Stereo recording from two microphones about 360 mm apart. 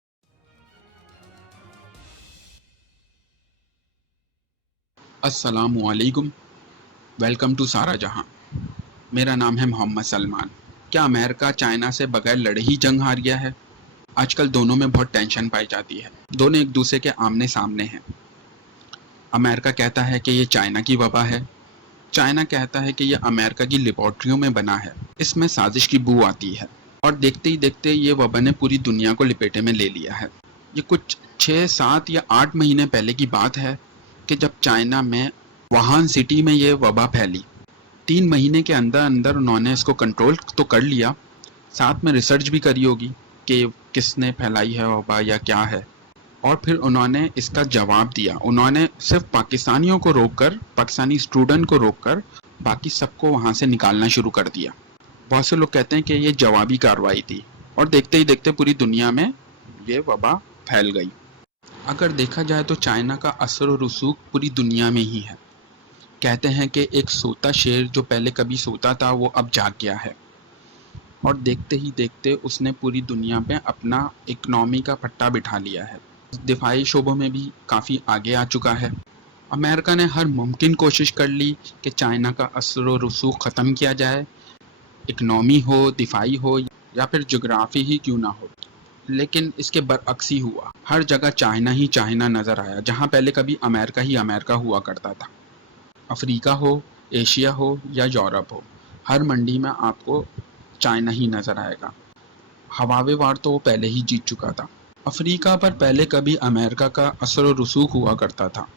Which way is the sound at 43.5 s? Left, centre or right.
Right.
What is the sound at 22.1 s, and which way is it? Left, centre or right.
Speech, right.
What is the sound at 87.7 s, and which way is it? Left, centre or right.
Speech, centre.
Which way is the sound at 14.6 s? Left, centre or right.
Right.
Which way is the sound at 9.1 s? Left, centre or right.
Right.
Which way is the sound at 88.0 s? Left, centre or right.
Right.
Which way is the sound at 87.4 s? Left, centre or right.
Right.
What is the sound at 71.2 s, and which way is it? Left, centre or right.
A man's voice, right.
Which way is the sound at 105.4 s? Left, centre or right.
Right.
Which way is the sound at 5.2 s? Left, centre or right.
Right.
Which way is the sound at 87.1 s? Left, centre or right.
Centre.